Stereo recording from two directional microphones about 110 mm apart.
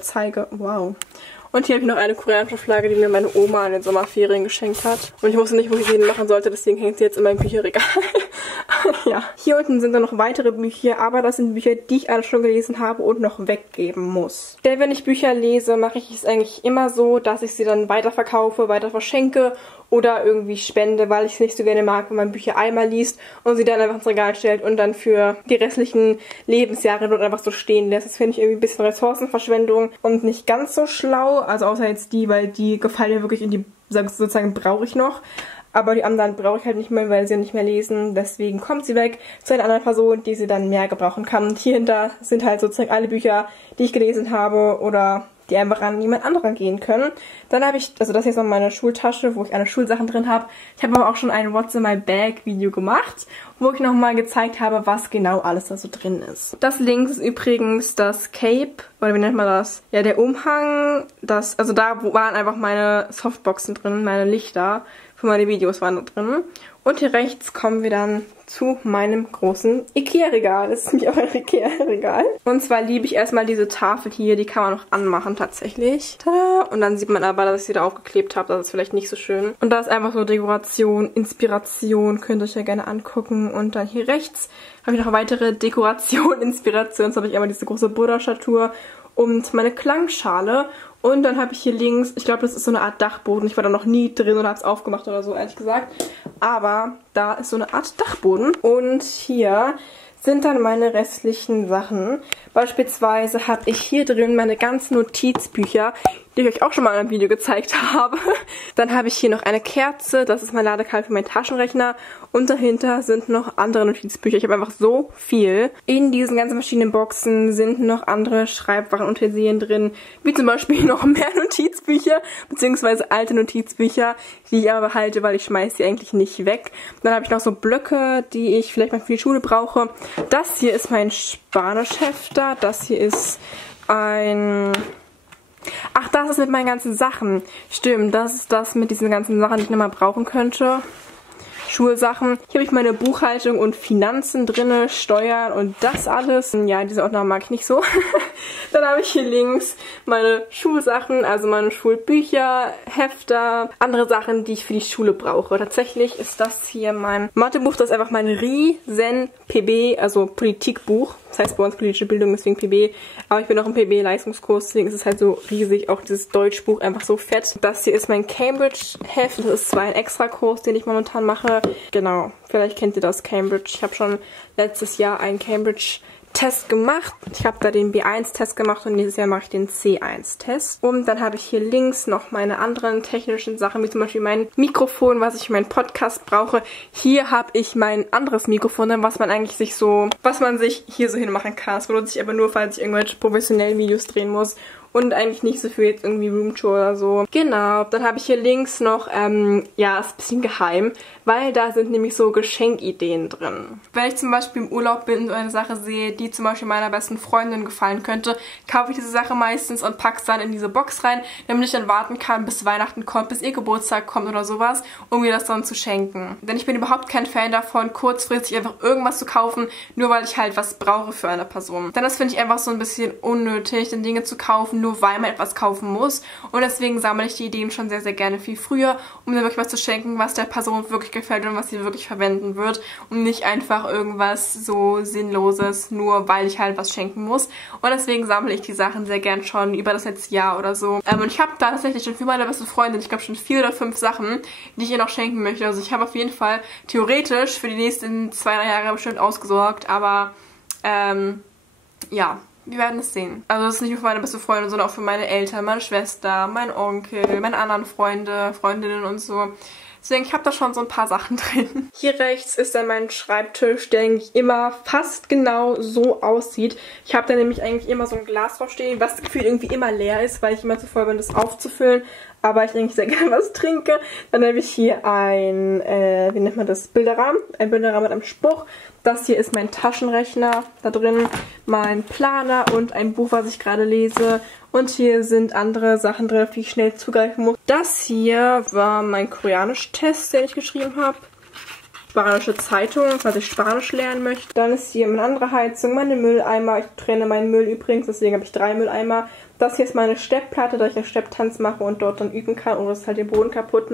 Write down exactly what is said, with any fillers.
zeige. Wow. Und hier habe ich noch eine koreanische Flagge, die mir meine Oma in den Sommerferien geschenkt hat. Und ich wusste nicht, wo ich sie hinmachen sollte, deswegen hängt sie jetzt in meinem Bücherregal. Ja. Hier unten sind dann noch weitere Bücher, aber das sind Bücher, die ich alle schon gelesen habe und noch weggeben muss. Denn wenn ich Bücher lese, mache ich es eigentlich immer so, dass ich sie dann weiterverkaufe, weiter verschenke oder irgendwie spende, weil ich es nicht so gerne mag, wenn man Bücher einmal liest und sie dann einfach ins Regal stellt und dann für die restlichen Lebensjahre dort einfach so stehen lässt. Das finde ich irgendwie ein bisschen Ressourcenverschwendung und nicht ganz so schlau. Also außer jetzt die, weil die gefallen mir wirklich in die, sozusagen brauche ich noch. Aber die anderen brauche ich halt nicht mehr, weil sie nicht mehr lesen. Deswegen kommt sie weg zu einer anderen Person, die sie dann mehr gebrauchen kann. Und hierhinter sind halt sozusagen alle Bücher, die ich gelesen habe oder die einfach an jemand anderen gehen können. Dann habe ich, also das ist jetzt noch meine Schultasche, wo ich alle Schulsachen drin habe. Ich habe aber auch schon ein What's in my Bag Video gemacht, wo ich nochmal gezeigt habe, was genau alles da so drin ist. Das links ist übrigens das Cape, oder wie nennt man das? Ja, der Umhang, das, also da waren einfach meine Softboxen drin, meine Lichter für meine Videos waren da drin. Und hier rechts kommen wir dann zu meinem großen Ikea-Regal. Das ist nämlich auch ein Ikea-Regal. Und zwar liebe ich erstmal diese Tafel hier, die kann man noch anmachen tatsächlich. Tada! Und dann sieht man aber, dass ich sie da aufgeklebt habe. Das ist vielleicht nicht so schön. Und da ist einfach so Dekoration, Inspiration, könnt ihr euch ja gerne angucken. Und dann hier rechts habe ich noch weitere Dekoration, Inspiration. Jetzt habe ich einmal diese große Buddha-Statue und meine Klangschale. Und dann habe ich hier links, ich glaube, das ist so eine Art Dachboden. Ich war da noch nie drin oder habe es aufgemacht oder so, ehrlich gesagt. Aber da ist so eine Art Dachboden. Und hier sind dann meine restlichen Sachen. Beispielsweise habe ich hier drin meine ganzen Notizbücher, die ich euch auch schon mal in einem Video gezeigt habe. Dann habe ich hier noch eine Kerze, das ist mein Ladekabel für meinen Taschenrechner. Und dahinter sind noch andere Notizbücher. Ich habe einfach so viel. In diesen ganzen verschiedenen Boxen sind noch andere Schreibwarenutensilien drin, wie zum Beispiel noch mehr Notizbücher, beziehungsweise alte Notizbücher, die ich aber behalte, weil ich schmeiße sie eigentlich nicht weg. Dann habe ich noch so Blöcke, die ich vielleicht mal für die Schule brauche. Das hier ist mein Spanischhefter, das hier ist ein... Ach, das ist mit meinen ganzen Sachen. Stimmt, das ist das mit diesen ganzen Sachen, die ich nochmal brauchen könnte. Schulsachen. Hier habe ich meine Buchhaltung und Finanzen drin, Steuern und das alles. Ja, diese Ordner mag ich nicht so. Dann habe ich hier links meine Schulsachen, also meine Schulbücher, Hefter, andere Sachen, die ich für die Schule brauche. Tatsächlich ist das hier mein Mathebuch, das ist einfach mein riesen P B, also Politikbuch. Das heißt bei uns politische Bildung, deswegen P B. Aber ich bin auch im P B-Leistungskurs, deswegen ist es halt so riesig. Auch dieses Deutschbuch einfach so fett. Das hier ist mein Cambridge-Heft. Das ist zwar ein Extrakurs, den ich momentan mache. Genau, vielleicht kennt ihr das, Cambridge. Ich habe schon letztes Jahr einen Cambridge-Test gemacht. Ich habe da den B eins Test gemacht und dieses Jahr mache ich den C eins Test. Und dann habe ich hier links noch meine anderen technischen Sachen, wie zum Beispiel mein Mikrofon, was ich für meinen Podcast brauche. Hier habe ich mein anderes Mikrofon, was man eigentlich sich so, was man sich hier so hinmachen kann. Das benutze ich aber nur, falls ich irgendwelche professionellen Videos drehen muss. Und eigentlich nicht so für jetzt irgendwie Roomtour oder so. Genau, dann habe ich hier links noch, ähm, ja, ist ein bisschen geheim, weil da sind nämlich so Geschenkideen drin. Wenn ich zum Beispiel im Urlaub bin und eine Sache sehe, die zum Beispiel meiner besten Freundin gefallen könnte, kaufe ich diese Sache meistens und packe es dann in diese Box rein, damit ich dann warten kann, bis Weihnachten kommt, bis ihr Geburtstag kommt oder sowas, um mir das dann zu schenken. Denn ich bin überhaupt kein Fan davon, kurzfristig einfach irgendwas zu kaufen, nur weil ich halt was brauche für eine Person. Denn das finde ich einfach so ein bisschen unnötig, dann Dinge zu kaufen, nur weil man etwas kaufen muss. Und deswegen sammle ich die Ideen schon sehr, sehr gerne viel früher, um dann wirklich was zu schenken, was der Person wirklich gefällt und was sie wirklich verwenden wird. Und nicht einfach irgendwas so Sinnloses, nur weil ich halt was schenken muss. Und deswegen sammle ich die Sachen sehr gern schon über das letzte Jahr oder so. Ähm, und ich habe da tatsächlich schon für meine beste Freundin, ich glaube schon vier oder fünf Sachen, die ich ihr noch schenken möchte. Also ich habe auf jeden Fall theoretisch für die nächsten zwei, drei Jahre bestimmt ausgesorgt. Aber, ähm, ja. Wir werden es sehen. Also das ist nicht nur für meine beste Freundin, sondern auch für meine Eltern, meine Schwester, mein Onkel, meine anderen Freunde, Freundinnen und so. Deswegen, ich habe da schon so ein paar Sachen drin. Hier rechts ist dann mein Schreibtisch, der eigentlich immer fast genau so aussieht. Ich habe da nämlich eigentlich immer so ein Glas drauf stehen, was gefühlt irgendwie immer leer ist, weil ich immer zu voll bin, das aufzufüllen. Aber ich eigentlich sehr gerne was trinke. Dann habe ich hier ein, äh, wie nennt man das, Bilderrahmen. Ein Bilderrahmen mit einem Spruch. Das hier ist mein Taschenrechner. Da drin mein Planer und ein Buch, was ich gerade lese. Und hier sind andere Sachen drin, auf die ich schnell zugreifen muss. Das hier war mein Koreanisch-Test, den ich geschrieben habe. Spanische Zeitung, falls ich Spanisch lernen möchte. Dann ist hier meine andere Heizung, meine Mülleimer. Ich trenne meinen Müll übrigens, deswegen habe ich drei Mülleimer. Das hier ist meine Steppplatte, da ich ja Stepptanz mache und dort dann üben kann, oder es halt den Boden kaputt macht.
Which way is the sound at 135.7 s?
25° left (ahead or behind).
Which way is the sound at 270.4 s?
35° right (ahead or behind).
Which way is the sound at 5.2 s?
25° left (ahead or behind).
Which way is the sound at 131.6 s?
30° left (ahead or behind).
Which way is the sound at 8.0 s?
20° left (ahead or behind).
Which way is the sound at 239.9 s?
5° right (ahead or behind).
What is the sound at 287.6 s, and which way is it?
Speech, 10° left (ahead or behind).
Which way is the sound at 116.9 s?
20° left (ahead or behind).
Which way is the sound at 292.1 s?
10° left (ahead or behind).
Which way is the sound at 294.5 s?
20° left (ahead or behind).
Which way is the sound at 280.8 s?
20° left (ahead or behind).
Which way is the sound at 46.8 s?
25° left (ahead or behind).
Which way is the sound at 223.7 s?
15° left (ahead or behind).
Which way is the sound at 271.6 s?
20° left (ahead or behind).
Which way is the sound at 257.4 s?
5° right (ahead or behind).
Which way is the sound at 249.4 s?
5° right (ahead or behind).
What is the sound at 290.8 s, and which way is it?
Speech, centre (ahead or behind).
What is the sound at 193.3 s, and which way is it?
Speech, 40° left (ahead or behind).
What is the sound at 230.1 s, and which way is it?
Speech, centre (ahead or behind).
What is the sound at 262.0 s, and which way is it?
A woman's voice, 30° left (ahead or behind).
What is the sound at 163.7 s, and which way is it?
Speech, 20° left (ahead or behind).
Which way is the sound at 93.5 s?
30° left (ahead or behind).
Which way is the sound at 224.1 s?
Centre (ahead or behind).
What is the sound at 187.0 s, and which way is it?
Speech, 15° left (ahead or behind).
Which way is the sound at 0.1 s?
25° left (ahead or behind).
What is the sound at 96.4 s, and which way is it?
Speech, 25° left (ahead or behind).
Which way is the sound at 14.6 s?
10° left (ahead or behind).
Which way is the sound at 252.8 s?
5° right (ahead or behind).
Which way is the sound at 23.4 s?
10° left (ahead or behind).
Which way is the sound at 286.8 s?
25° left (ahead or behind).